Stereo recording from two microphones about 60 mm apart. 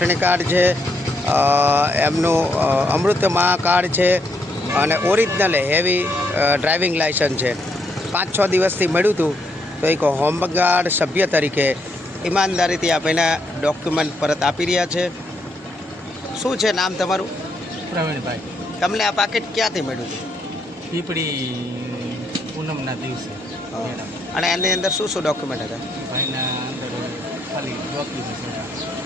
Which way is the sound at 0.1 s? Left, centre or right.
Right.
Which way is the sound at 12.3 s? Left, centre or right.
Centre.